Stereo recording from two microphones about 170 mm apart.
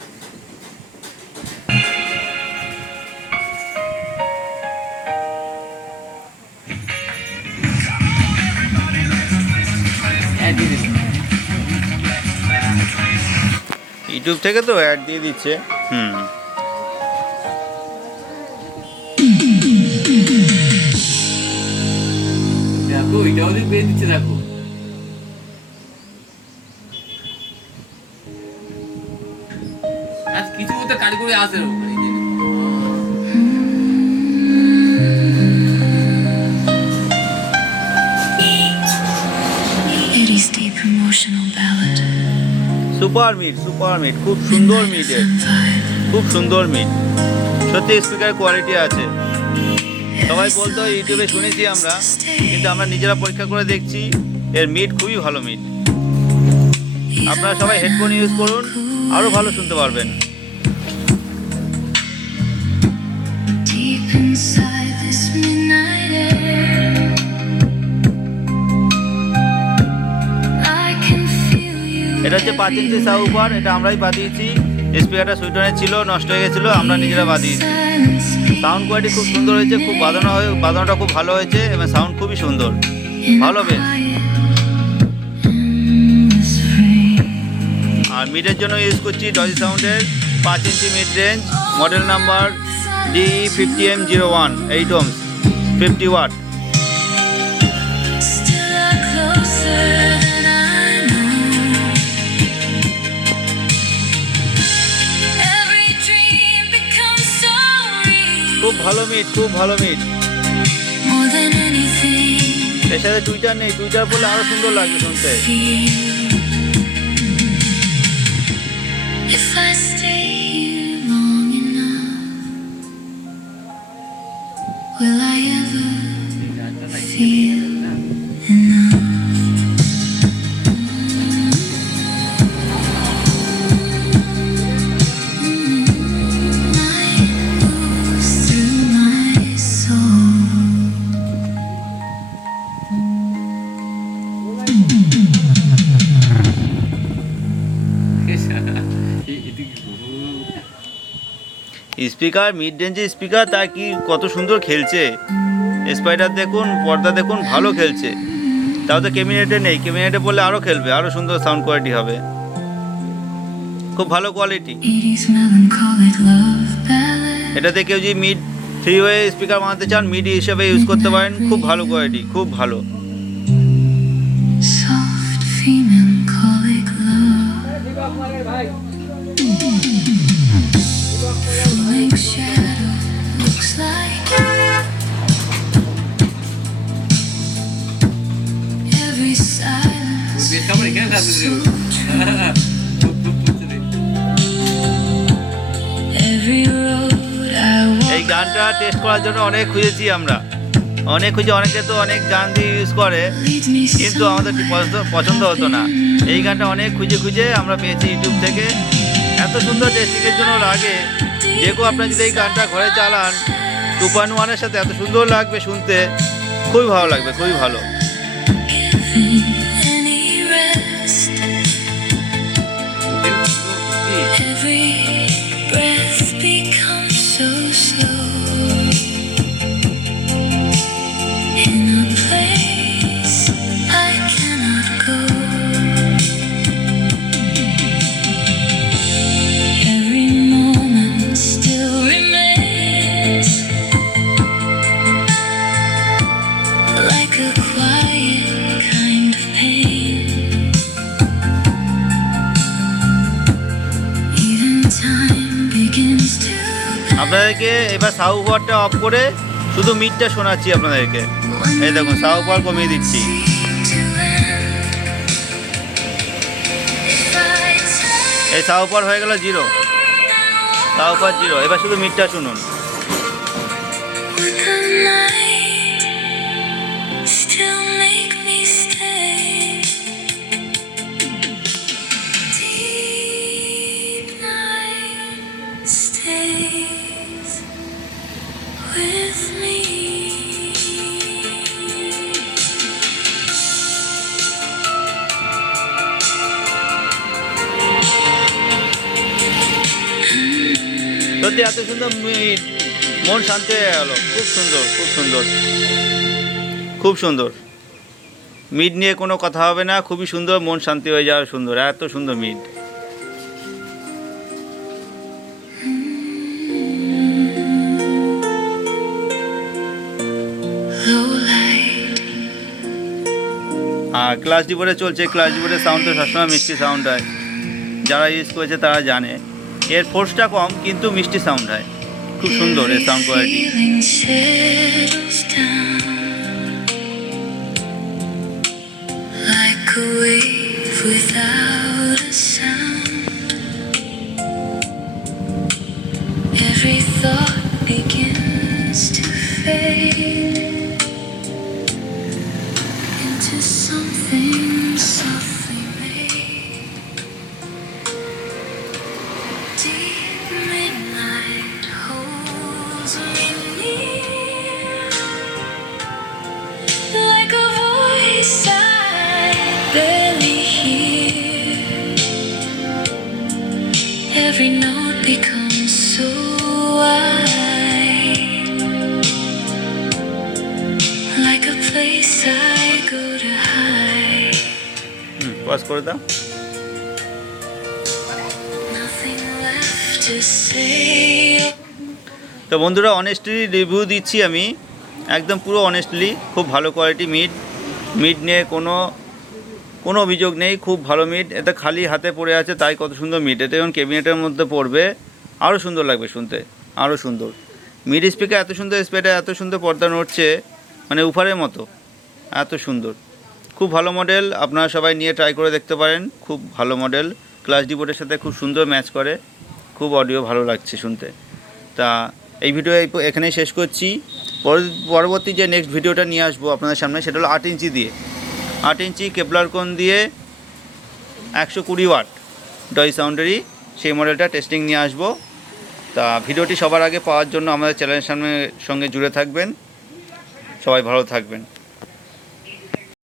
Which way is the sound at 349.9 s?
20° right (ahead or behind).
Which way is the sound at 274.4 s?
5° right (ahead or behind).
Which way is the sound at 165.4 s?
25° right (ahead or behind).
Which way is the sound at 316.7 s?
25° right (ahead or behind).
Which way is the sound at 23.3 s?
55° right (ahead or behind).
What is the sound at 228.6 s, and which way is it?
Organ, 40° right (ahead or behind).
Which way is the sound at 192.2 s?
60° right (ahead or behind).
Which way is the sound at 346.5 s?
30° right (ahead or behind).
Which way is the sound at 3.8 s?
5° right (ahead or behind).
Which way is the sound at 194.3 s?
30° right (ahead or behind).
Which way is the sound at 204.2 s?
Centre (ahead or behind).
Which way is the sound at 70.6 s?
65° right (ahead or behind).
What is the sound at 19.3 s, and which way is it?
Music, 35° right (ahead or behind).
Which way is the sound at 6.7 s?
10° right (ahead or behind).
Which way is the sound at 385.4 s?
15° right (ahead or behind).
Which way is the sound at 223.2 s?
25° right (ahead or behind).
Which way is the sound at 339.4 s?
25° right (ahead or behind).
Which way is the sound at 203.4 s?
45° right (ahead or behind).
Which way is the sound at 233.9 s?
25° right (ahead or behind).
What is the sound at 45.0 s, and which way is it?
Speech, 25° right (ahead or behind).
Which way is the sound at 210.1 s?
35° right (ahead or behind).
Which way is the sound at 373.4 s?
30° right (ahead or behind).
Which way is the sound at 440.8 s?
10° right (ahead or behind).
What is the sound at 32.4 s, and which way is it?
Music, 25° right (ahead or behind).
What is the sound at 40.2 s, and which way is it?
Music, 25° right (ahead or behind).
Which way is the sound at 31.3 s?
70° right (ahead or behind).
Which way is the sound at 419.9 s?
10° right (ahead or behind).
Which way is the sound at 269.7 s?
40° right (ahead or behind).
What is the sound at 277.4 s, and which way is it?
Music, 30° right (ahead or behind).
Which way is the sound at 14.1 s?
Centre (ahead or behind).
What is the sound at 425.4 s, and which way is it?
Speech, 30° right (ahead or behind).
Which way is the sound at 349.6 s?
20° right (ahead or behind).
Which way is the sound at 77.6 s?
65° right (ahead or behind).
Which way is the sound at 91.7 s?
5° left (ahead or behind).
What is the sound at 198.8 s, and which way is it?
Speech, 5° left (ahead or behind).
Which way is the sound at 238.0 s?
35° right (ahead or behind).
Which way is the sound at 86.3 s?
65° right (ahead or behind).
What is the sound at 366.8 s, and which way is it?
Music, 30° right (ahead or behind).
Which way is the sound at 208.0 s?
40° right (ahead or behind).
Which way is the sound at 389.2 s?
25° right (ahead or behind).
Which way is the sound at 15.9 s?
10° right (ahead or behind).